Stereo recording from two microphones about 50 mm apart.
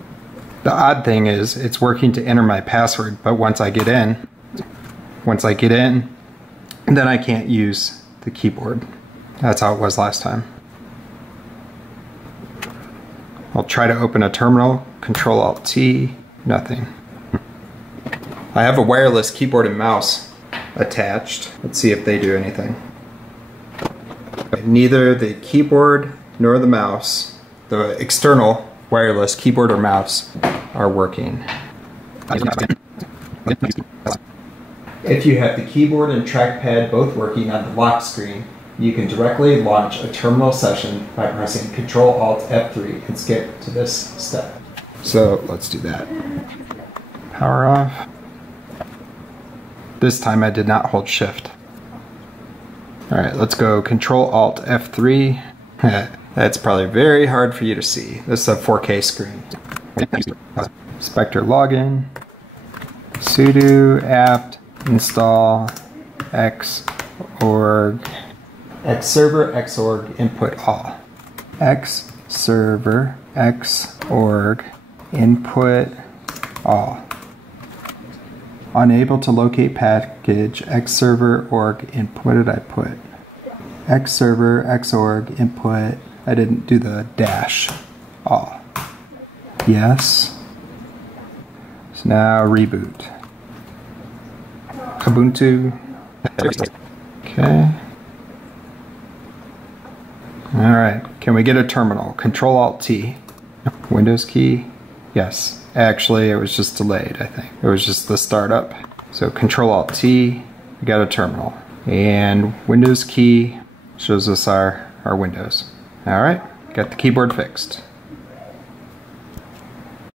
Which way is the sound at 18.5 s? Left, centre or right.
Centre.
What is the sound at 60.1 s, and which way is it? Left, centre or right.
Speech, centre.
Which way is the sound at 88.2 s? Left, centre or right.
Right.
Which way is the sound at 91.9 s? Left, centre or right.
Right.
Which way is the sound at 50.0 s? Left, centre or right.
Centre.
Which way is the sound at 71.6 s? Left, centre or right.
Right.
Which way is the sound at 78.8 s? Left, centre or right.
Right.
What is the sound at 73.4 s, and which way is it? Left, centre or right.
Speech, right.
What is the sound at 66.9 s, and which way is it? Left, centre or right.
Music, centre.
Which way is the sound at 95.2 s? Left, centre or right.
Right.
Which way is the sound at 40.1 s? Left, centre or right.
Centre.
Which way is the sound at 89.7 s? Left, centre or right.
Right.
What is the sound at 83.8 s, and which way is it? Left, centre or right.
Speech, right.